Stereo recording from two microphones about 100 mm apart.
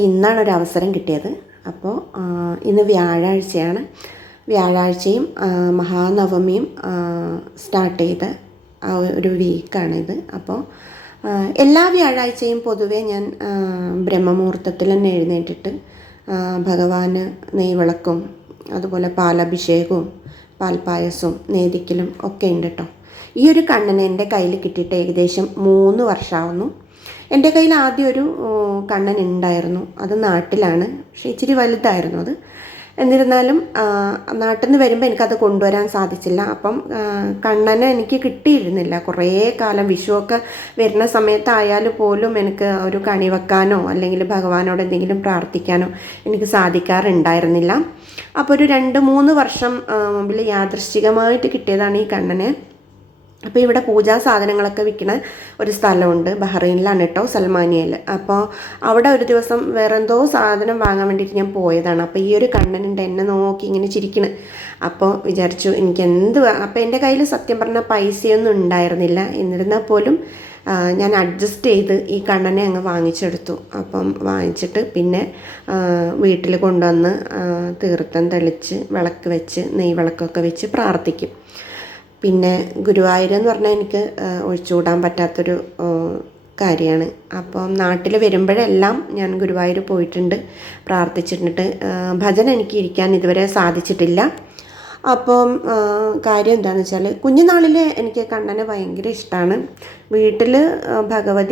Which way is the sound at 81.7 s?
25° right (ahead or behind).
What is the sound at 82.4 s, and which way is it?
A woman's voice, 25° right (ahead or behind).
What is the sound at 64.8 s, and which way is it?
A woman's voice, 20° right (ahead or behind).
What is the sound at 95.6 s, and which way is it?
A woman's voice, 45° right (ahead or behind).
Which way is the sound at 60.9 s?
25° right (ahead or behind).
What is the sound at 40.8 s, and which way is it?
A woman's voice, 20° right (ahead or behind).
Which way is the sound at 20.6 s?
35° right (ahead or behind).